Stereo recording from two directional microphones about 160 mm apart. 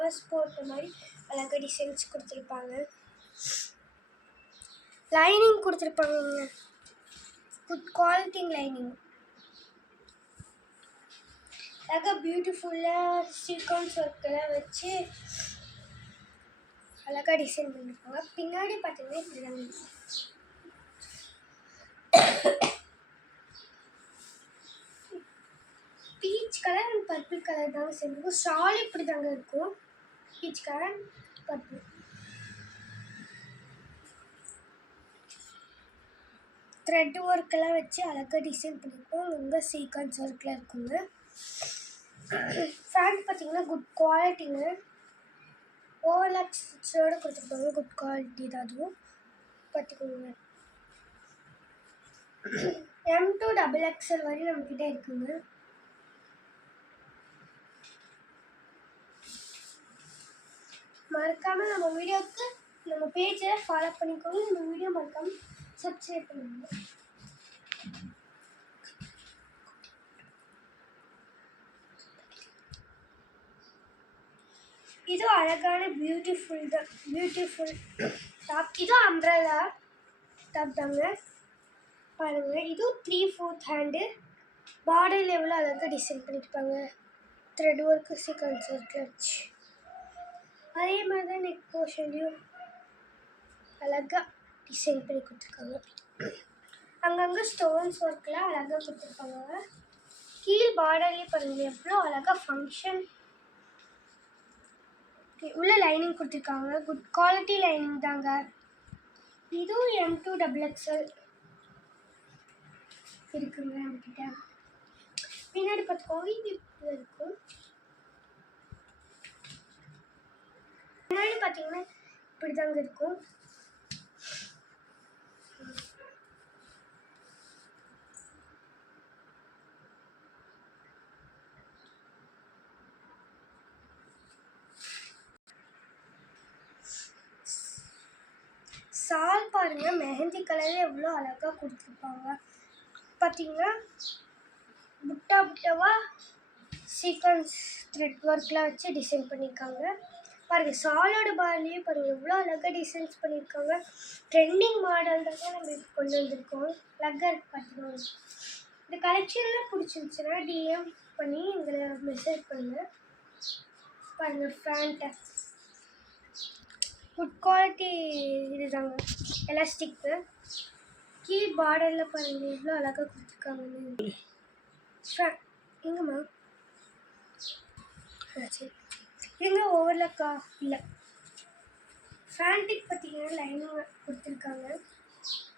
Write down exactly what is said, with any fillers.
Flowers போட்ட மாதிரி அழகாக டிசைன்ஸ் கொடுத்துருப்பாங்க. லைனிங் கொடுத்துருப்பாங்க, குட் குவாலிட்டி லைனிங். அழகாக பியூட்டிஃபுல்லாக சீக்வன்ஸ் ஒர்க்கெல்லாம் வச்சு அழகாக டிசைன் பண்ணியிருப்பாங்க. பின்னாடி பார்த்தீங்கன்னா இப்படி தான் இருக்கும். Peach colour and purple colour தாங்க சேர்ந்துருக்கும். ஷால் இப்படி தாங்க இருக்கும், பீச் கலர் பர்பிள். த்ரெட் ஒர்க்கெல்லாம் வச்சு அழகாக டிசைன் பண்ணியிருக்கோம். இங்கே சீக்வன்ஸ் ஒர்க்கில் இருக்குங்க. ஃபேண்ட் பார்த்தீங்கன்னா குட் குவாலிட்டிங்க, ஓவர்லாக் ஸ்டிச்சோடு கொடுத்துருப்பாங்க. குட் குவாலிட்டி தான் அதுவும் பார்த்துக்கோங்க. எம் டூ டபுள் எக்ஸ்எல் வரையும் நம்மக்கிட்ட இருக்குங்க. மறக்காமல் நம்ம வீடியோவுக்கு நம்ம பேஜை ஃபாலோ பண்ணிக்கோங்க. நம்ம வீடியோ மறக்காமல் சப்ஸ்கிரைப் பண்ணுங்க. இது அழகான பியூட்டிஃபுல் தான், பியூட்டிஃபுல் டாப். இதுவும் அம்ப்ரெல்லா டாப் தாங்க பாருங்கள். இதுவும் த்ரீ ஃபோர்த் ஹேண்டு, பார்டர் எவ்வளோ அழகாக டிசைன் பண்ணியிருப்பாங்க. த்ரெட் ஒர்க்கு சீக்வன்ஸ் ஒர்க்கில் வச்சு அதே மாதிரி தான் நெக் போர்ஷன்லையும் அழகாக டிசைன் பண்ணி கொடுத்துருக்காங்க. அங்கங்கே ஸ்டோன்ஸ் ஒர்க்கெலாம் அழகாக கொடுத்துருப்பாங்க. கீழ் பார்டர்லேயே பாருங்கள் எவ்வளோ அழகாக ஃபங்க்ஷன் உள்ள லைனிங் கொடுத்துருக்காங்க. குட் குவாலிட்டி லைனிங் தாங்க. இதுவும் எம் டூ டபுள் எக்ஸ்எல் இருக்குங்க நம்மக்கிட்ட. பின்னாடி பார்த்துக்கோங்க, இது இப்படி இருக்கும். பின்னாடி பார்த்தீங்கன்னா இப்படி தாங்க இருக்கும். சால் பாருங்கள், மெஹந்தி கலரில் எவ்வளோ அழகாக கொடுத்துருப்பாங்க. பார்த்தீங்கன்னா புட்டா புட்டாவாக சீக்வன்ஸ் த்ரெட் ஒர்க்லாம் வச்சு டிசைன் பண்ணியிருக்காங்க. பாருங்கள் சாலோட பார்லேயே பாருங்கள் எவ்வளோ அழகாக டிசைன்ஸ் பண்ணியிருக்காங்க. ட்ரெண்டிங் மாடல் தான் நம்ம இப்போ கொண்டு வந்திருக்கோம். அழகாக இருக்கு பார்த்துக்கோங்க. இந்த கலெக்ஷன்லாம் பிடிச்சிருந்துச்சுன்னா டிஎம் பண்ணி எங்களை மெசேஜ் பண்ணுங்கள். பாருங்கள் ஃபேண்ட்டை குட் குவாலிட்டி இது தாங்க, எலாஸ்டிக்கு. கீழ் பார்டரில் பாருங்கள் எவ்வளோ அழகாக கொடுத்துருக்காங்க. எங்கம்மா சரி எங்கே ஓவர்லாக்கா இல்லை. ஃபேண்ட்டுக்கு பார்த்தீங்கன்னா லைனிங் கொடுத்துருக்காங்க.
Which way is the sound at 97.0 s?
5° right (ahead or behind).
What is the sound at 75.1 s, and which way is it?
A woman's voice, 10° right (ahead or behind).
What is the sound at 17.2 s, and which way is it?
A child's voice, 15° right (ahead or behind).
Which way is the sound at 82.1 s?
Centre (ahead or behind).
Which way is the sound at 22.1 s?
10° right (ahead or behind).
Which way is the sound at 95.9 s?
5° right (ahead or behind).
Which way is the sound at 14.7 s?
5° right (ahead or behind).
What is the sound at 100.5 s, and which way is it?
A woman's voice, 5° right (ahead or behind).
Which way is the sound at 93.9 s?
10° right (ahead or behind).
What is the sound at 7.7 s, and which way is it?
A child's voice, 10° right (ahead or behind).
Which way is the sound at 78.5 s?
5° right (ahead or behind).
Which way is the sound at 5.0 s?
10° right (ahead or behind).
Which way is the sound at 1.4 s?
Centre (ahead or behind).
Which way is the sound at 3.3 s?
15° right (ahead or behind).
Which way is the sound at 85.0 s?
5° right (ahead or behind).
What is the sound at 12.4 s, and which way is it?
Speech, 5° right (ahead or behind).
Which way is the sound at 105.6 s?
15° right (ahead or behind).